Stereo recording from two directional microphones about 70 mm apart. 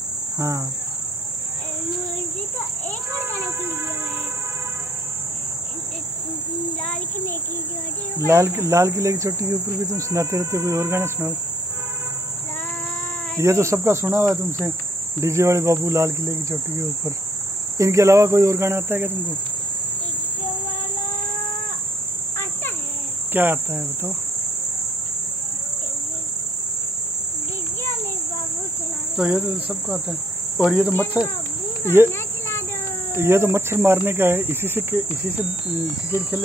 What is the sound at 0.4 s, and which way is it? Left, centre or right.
Speech, right.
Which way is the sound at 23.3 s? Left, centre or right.
Right.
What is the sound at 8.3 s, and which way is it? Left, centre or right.
Speech, right.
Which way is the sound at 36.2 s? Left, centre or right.
Right.